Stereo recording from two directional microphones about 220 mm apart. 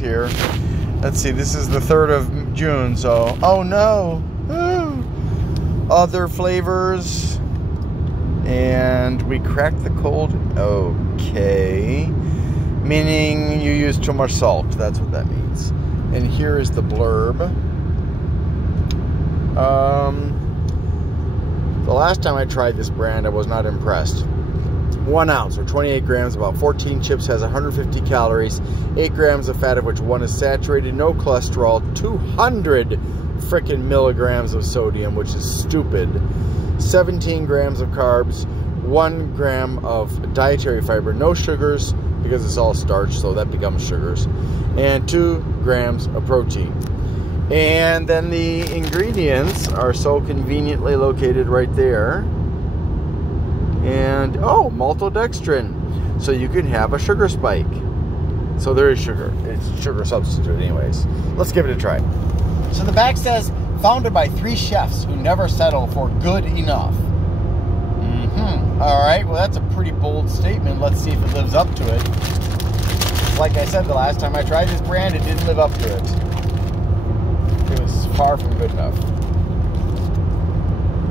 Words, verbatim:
here. Let's see, this is the third of June, so, oh no, Ooh. Other flavors, and we cracked the code, okay, meaning you use too much salt, that's what that means. And here is the blurb. Um, the last time I tried this brand, I was not impressed. One ounce, or twenty-eight grams, about fourteen chips, has one hundred fifty calories, eight grams of fat, of which one is saturated, no cholesterol, two hundred frickin' milligrams of sodium, which is stupid, seventeen grams of carbs, one gram of dietary fiber, no sugars, because it's all starch, so that becomes sugars, and two grams of protein. And then the ingredients are so conveniently located right there. And, oh, maltodextrin. So you can have a sugar spike. So there is sugar. It's a sugar substitute anyways. Let's give it a try. So the back says, founded by three chefs who never settle for good enough. Mm-hmm. All right, well, that's a pretty bold statement. Let's see if it lives up to it. Like I said, the last time I tried this brand, it didn't live up to it. It was far from good enough.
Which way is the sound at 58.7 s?
Centre (ahead or behind).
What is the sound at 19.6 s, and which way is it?
Speech, 25° right (ahead or behind).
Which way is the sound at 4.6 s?
5° left (ahead or behind).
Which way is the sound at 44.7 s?
20° right (ahead or behind).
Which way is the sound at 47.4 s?
25° right (ahead or behind).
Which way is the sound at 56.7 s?
Centre (ahead or behind).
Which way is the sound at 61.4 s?
10° right (ahead or behind).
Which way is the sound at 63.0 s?
5° left (ahead or behind).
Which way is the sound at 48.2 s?
Centre (ahead or behind).